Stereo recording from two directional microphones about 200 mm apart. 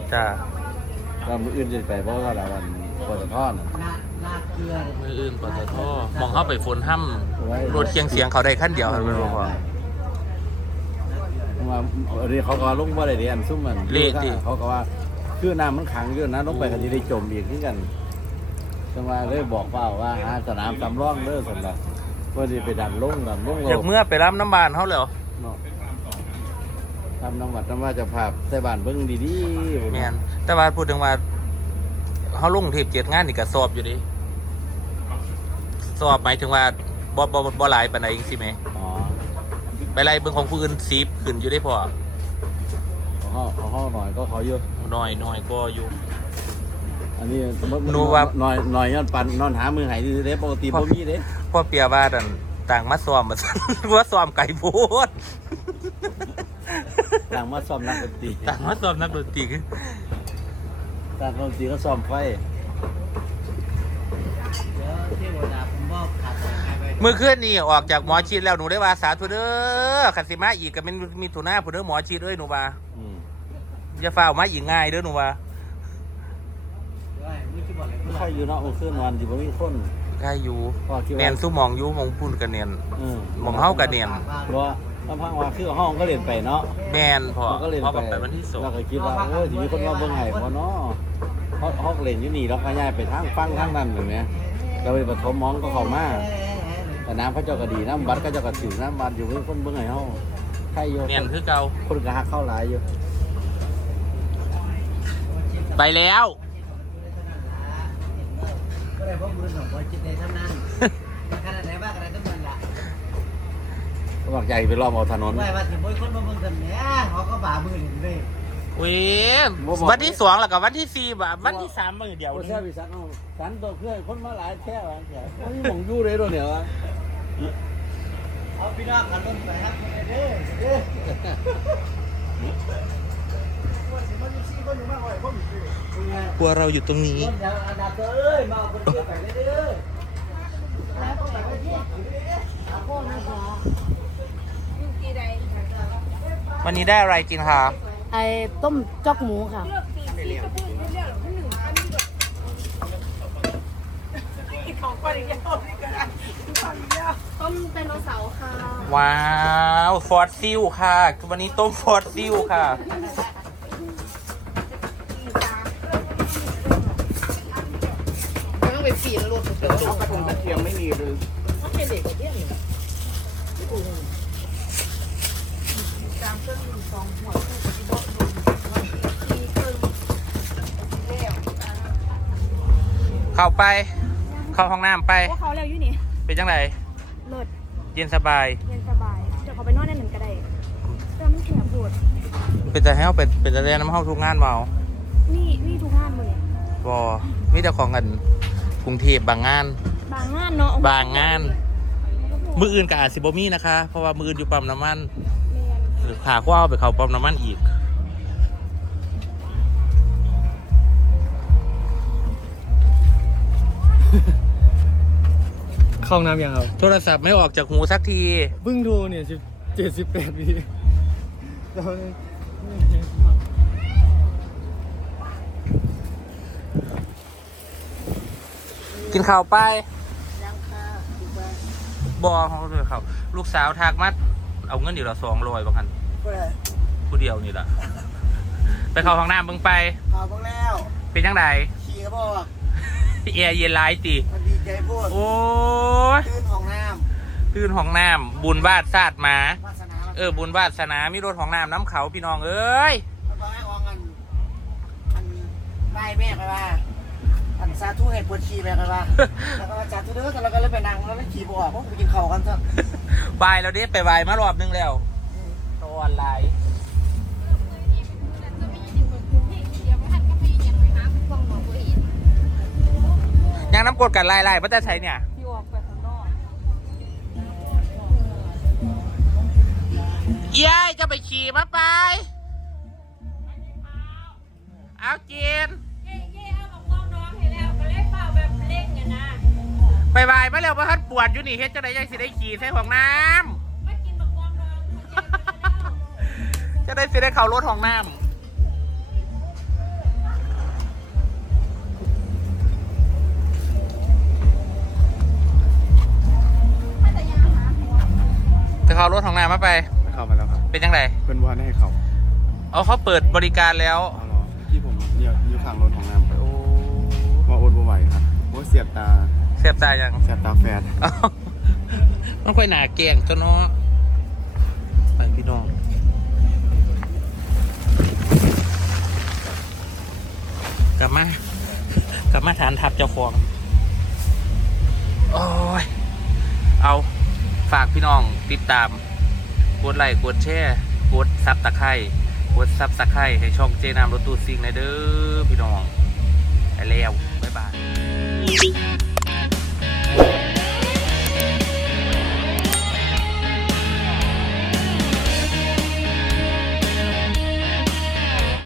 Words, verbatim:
จ้าก็มืออื่นจะไปเพราะว่าเราวันปตทน่ะมืออื่นปตทมองเข้าไปฝนห้ำรถเคียงเสียงเขาได้ขั้นเดียวมันรู้ป่ะว่าเรียกเขาก็ลงว่าอะไรเรียนซุ่มมันเละดิเขาก็ว่าคือน้ำมันขังเยอะนะลงไปก็จะได้จมอีกที่กันจังหวะเลยบอกเปล่าว่าสนามสำรองเลิกสำหรับเพื่อที่ไปดันลงดันลงอยากเมื่อไปรับน้ำบานเขาเลยเหรอทำน้ำวัดน้ำว่าจะพาใส่บานเบิ้งดีๆแม่นแต่ว่าพูดถึงว่าเขาลงเทปเจ็ดงานนี่ก็สอบอยู่ดิสอบหมายถึงว่าบ่บ่บ่หลายปานใดจริงสิไหมอ๋อไปไล่เบิ้งของผู้อื่นซีบขึ้นอยู่ได้พอเขาเขาหน่อยก็เขาเยอะหน่อยหน่อยก็อยู่อันนี้นูว่าหน่อยหน่อยย้อนปันนอนหามือหายดีเด้ปกติบ่มีเด้พ่อเปียว่าดันต่างมาซ้อมมาว่าซ้อมไก่โพดต่างมาซ้อมนักดนตรีต่างมาซ้อมนักดนตรีคือต่างดนตรีก็ซ้อมไฟเมื่อคืนนี่ออกจากหมอชีดแล้วหนูได้ว่าสาธุเด้อขันสิมาอีกก็เป็นมีถุน้าผู้เด้อหมอชีดเอ้ยหนูว่าอย่าฝ่ามาอีกง่ายเด้อหนูว่าใครอยู่เนาะเมื่อคืนนอนที่บ่มีคนใครอยู่เนียนสู้มองอยู่มองพุ่นกันเนียนมองเฮากันเนียนเพราะลำพังว่าคือห้องก็เรียนไปเนาะแมนพอก็เรียนไปวันที่สองเราเคยคิดว่าโอ้ยมีคนมาเบิ่งไห้พอเนาะเขาห้องเรียนอยู่นี่เราขยายไปทางฟังทางนั้นแบบนี้เราไปปฐมมองก็เข้ามาแต่น้ำพระเจ้าก็ดีน้ำบัดก็เจ้าก็ถือน้ำบัดอยู่เป็นคนเบิ่งไห้เฮาใครอยู่เนียนคือเก่าคนกระหักเข้าหลายอยู่ไปแล้วก็ได้เพราะมือสองคนจิตในท่านั้นขนาดไหนบ้างขนาดนั้นละก็บอกใจไปรอบเอาถนนไม่ว่าถึงคนมาเมืองกันเนี่ยเขาก็บ่ามือเห็นเลยอุ้ยวันที่สองแล้วกับวันที่สี่แบบวันที่สามมือเดียวนี่แค่พิสันเอาสันตัวเพื่อนคนมาหลายแค่วันแค่ไม่มองยู่เลยตัวเนี่ยวะเอาพี่น้องกันต้นไปครับเด้อเด้อครัวเราอยู่ตรงนี้วันนี้ได้อะไรกินคะไอ้ต้มจอกหมูค่ะต้มไดโนเสาร์ค่ะว้าวฟอสซิลค่ะวันนี้ต้มฟอสซิลค่ะต้องไปปีนรถเดี๋ยวเอากระทงกระเทียมไม่มีเลยไม่ใช่เด็กกระเทียมตามเครื่องมือสองหัวที่บอกดูมีเครื่องเข้าไปเข้าห้องน้ำไปว่าเขาเร็วอยู่นี่เป็นจังไร รถเย็นสบายเย็นสบายเดี๋ยวเขาไปนอนในหนึ่งก็ได้เสื้อมันแข็งปวดเป็นแต่ให้เขาเป็นเป็นแต่เรียนน้ำห้องทุกงานเมานี่นี่ทุกงานเลยบอไม่แต่ของกันกรุงเทพบางงานบางงานเนาะบางงานมืออื่นกับอาซิโบมี่นะคะเพราะว่ามืออื่นอยู่ปั๊มน้ำมันหรือขาคว้าไปเขาปั๊มน้ำมันอีกเข้าน้ำยังครับโทรศัพท์ไม่ออกจากหูสักทีเพิ่งโทรเนี่ยสิบเจ็ดสิบแปดวิกินข้าวไปยังค่ะบอเขาเลยเขาลูกสาวทักมัดเอาเงินอยู่ละสองร้อยบางคันผู้เดียวนี่แหละไปเข้าห้องน้ำเบิ่งไปเข้าเบิ่งแล้วเป็นยังไงขี่ก็บอกแอร์เย็นร้ายตีมันดีใจพูดโอ้ยตื่นห้องน้ำตื่นห้องน้ำบุญบาทศาสตร์มาเออบุญบาทศาสนามีรถห้องน้ำน้ำเขาพี่น้องเอ้ยได้แม่ไปว่าอันซาทูให้ปวดขี้ไปกันว่าแล้วก็ซาทูเด้อกันแล้วก็เลยไปนั่งแล้วขี่บ่อเพราะไปกินข้าวกันซะวายแล้วเด็ไปวายมารอบนึงแล้วตอนไลน์ยังน้ำกดกันไล่ไล่พระเจ้าใช้เนี่ยพี่ออกไปข้างนอกยายจะไปขี่มาไปเอาเจนไปวายมาเร็วเพราะท่านปวดอยู่นี่เฮ็ดจะได้ยังสิได้ขี่ใส่ห้องน้ำจะได้สิได้เข่ารถห้องน้ำจะเข่ารถห้องน้ำมาไปเข้ามาแล้วครับเป็นยังไงเป็นวันให้เขาเอาเขาเปิดบริการแล้วที่ผมเนี่ยอยู่ข้างรถห้องน้ำโอ้มาอดบ่ไหวครับโอ้เสียบตาเสียบตายังเสียบตาแฟนมันค่อยหนาเก่งจนเนาะไปพี่น้องกลับมากลับมาฐานทับเจ้าของโอ้ยเอาฝากพี่น้องติดตามกดไลค์กดแชร์กดซับตะไคร้กดซับตะไคร้ให้ช่องเจนามรถตู้ซิงในเด้อพี่น้องไปแล้วบ๊ายบาย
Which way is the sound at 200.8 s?
25° left (ahead or behind).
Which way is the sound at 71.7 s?
10° left (ahead or behind).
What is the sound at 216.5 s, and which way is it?
Speech, 40° left (ahead or behind).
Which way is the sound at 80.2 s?
15° left (ahead or behind).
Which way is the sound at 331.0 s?
45° left (ahead or behind).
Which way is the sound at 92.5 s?
Centre (ahead or behind).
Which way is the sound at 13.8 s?
20° left (ahead or behind).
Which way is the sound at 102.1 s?
15° right (ahead or behind).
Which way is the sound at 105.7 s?
25° left (ahead or behind).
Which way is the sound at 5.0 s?
25° left (ahead or behind).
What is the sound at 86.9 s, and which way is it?
Speech, 15° left (ahead or behind).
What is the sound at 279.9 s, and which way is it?
Speech, 35° left (ahead or behind).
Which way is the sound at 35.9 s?
20° left (ahead or behind).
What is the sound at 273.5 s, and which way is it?
Speech, 15° left (ahead or behind).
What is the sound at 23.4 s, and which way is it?
Speech, 10° left (ahead or behind).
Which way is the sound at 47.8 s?
15° left (ahead or behind).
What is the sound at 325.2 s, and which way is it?
Speech, 40° left (ahead or behind).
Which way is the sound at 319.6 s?
10° left (ahead or behind).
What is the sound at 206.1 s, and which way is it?
A man's voice, 30° left (ahead or behind).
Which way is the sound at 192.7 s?
15° left (ahead or behind).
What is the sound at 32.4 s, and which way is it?
Speech, 15° left (ahead or behind).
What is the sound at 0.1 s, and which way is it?
Speech, 10° left (ahead or behind).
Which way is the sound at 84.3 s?
5° left (ahead or behind).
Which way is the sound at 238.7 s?
Centre (ahead or behind).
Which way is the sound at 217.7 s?
20° left (ahead or behind).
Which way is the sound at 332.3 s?
35° left (ahead or behind).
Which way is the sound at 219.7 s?
30° left (ahead or behind).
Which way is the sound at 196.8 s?
10° left (ahead or behind).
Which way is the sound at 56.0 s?
10° left (ahead or behind).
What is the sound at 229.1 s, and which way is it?
A man's voice, 15° left (ahead or behind).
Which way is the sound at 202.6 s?
35° left (ahead or behind).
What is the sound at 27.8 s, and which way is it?
Speech, centre (ahead or behind).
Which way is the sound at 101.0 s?
35° left (ahead or behind).